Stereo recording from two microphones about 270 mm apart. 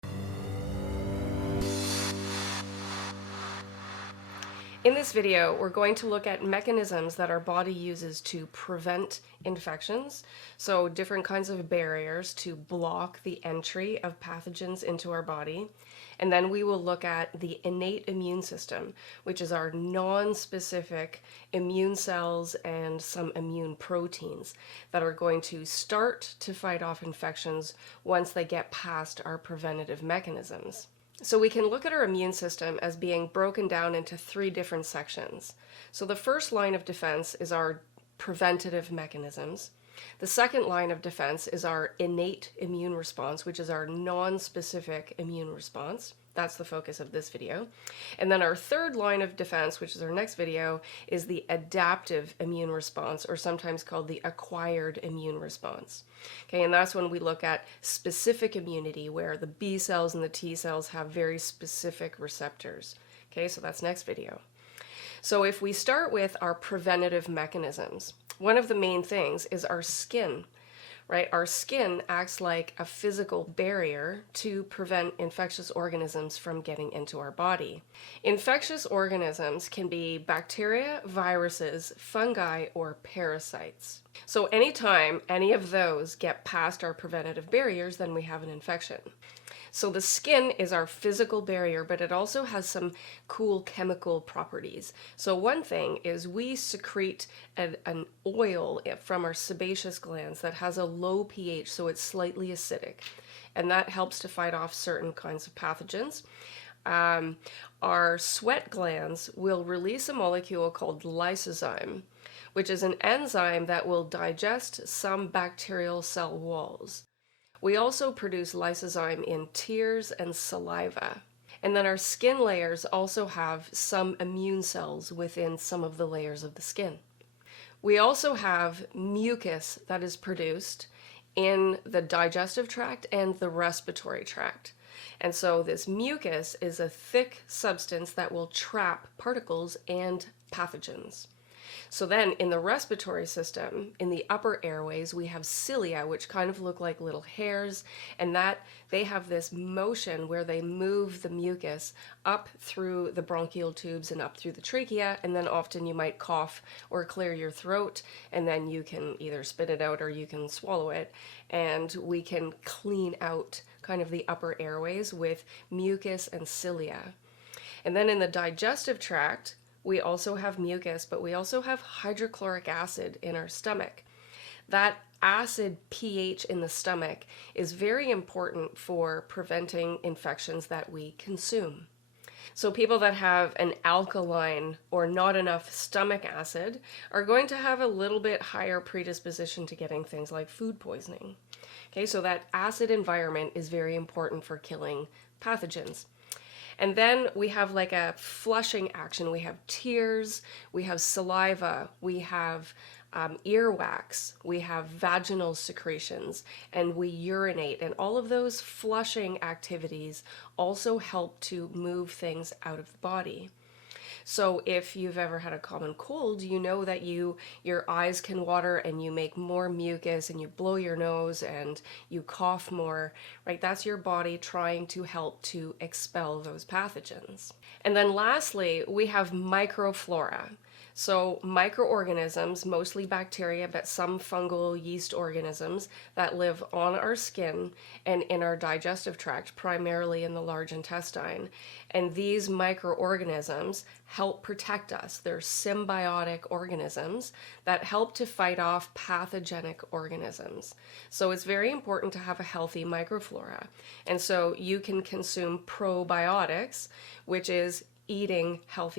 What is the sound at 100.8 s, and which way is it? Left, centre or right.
Speech, left.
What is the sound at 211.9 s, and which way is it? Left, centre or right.
Speech, centre.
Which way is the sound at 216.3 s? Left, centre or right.
Centre.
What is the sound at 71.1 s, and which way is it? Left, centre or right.
Speech, centre.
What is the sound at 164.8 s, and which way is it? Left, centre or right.
Speech, centre.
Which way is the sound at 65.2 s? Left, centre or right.
Centre.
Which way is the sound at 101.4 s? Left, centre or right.
Centre.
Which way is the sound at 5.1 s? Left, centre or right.
Centre.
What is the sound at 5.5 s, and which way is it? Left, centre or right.
Speech, centre.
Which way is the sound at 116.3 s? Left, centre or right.
Left.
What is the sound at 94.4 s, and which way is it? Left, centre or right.
Speech, centre.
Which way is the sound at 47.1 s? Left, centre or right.
Centre.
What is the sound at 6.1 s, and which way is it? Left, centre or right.
Speech, centre.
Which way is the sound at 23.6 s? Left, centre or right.
Centre.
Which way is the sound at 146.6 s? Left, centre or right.
Left.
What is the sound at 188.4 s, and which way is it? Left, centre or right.
Speech, centre.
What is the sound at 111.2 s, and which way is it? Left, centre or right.
Speech, centre.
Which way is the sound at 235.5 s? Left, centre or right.
Centre.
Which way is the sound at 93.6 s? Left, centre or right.
Centre.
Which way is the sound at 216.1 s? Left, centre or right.
Left.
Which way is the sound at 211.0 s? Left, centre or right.
Centre.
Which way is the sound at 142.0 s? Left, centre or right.
Centre.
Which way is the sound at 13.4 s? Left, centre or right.
Centre.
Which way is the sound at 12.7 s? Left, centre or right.
Left.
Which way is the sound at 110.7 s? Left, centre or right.
Left.